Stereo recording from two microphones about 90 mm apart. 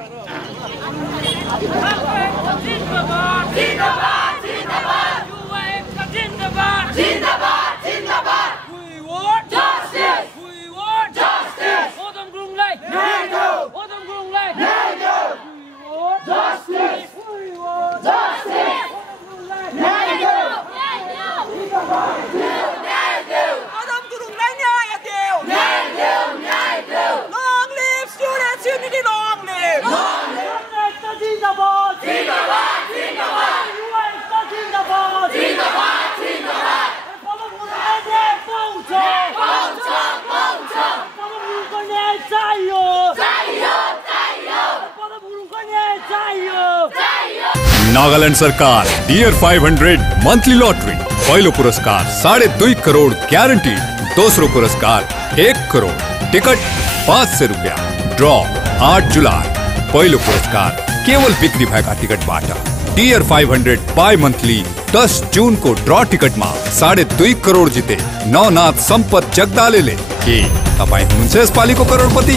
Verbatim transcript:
नागालैंड सरकार dear five hundred monthly lottery पहिलो पुरस्कार साढ़े दुई करोड़ ग्यारंटी, दोस्रो पुरस्कार एक करोड़, टिकट पाँच सौ रुपया, ड्रॉ आठ जुलाई, पहिलो पुरस्कार केवल बिक्री भएका टिकटबाट। Dear five hundred by monthly दस जून को ड्रॉ टिकट में साढ़े दुई करोड़ जिते नवनाथ सम्पत जगदाले के तपाई हुनुहुन्छ यसपालिको करोडपति।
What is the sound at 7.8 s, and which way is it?
Crowd, 30° right (ahead or behind).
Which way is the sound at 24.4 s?
5° left (ahead or behind).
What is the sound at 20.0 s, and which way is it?
Battle cry, centre (ahead or behind).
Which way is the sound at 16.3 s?
60° right (ahead or behind).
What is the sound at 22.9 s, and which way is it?
Battle cry, 15° left (ahead or behind).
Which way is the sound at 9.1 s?
5° left (ahead or behind).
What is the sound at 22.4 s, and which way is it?
Crowd, centre (ahead or behind).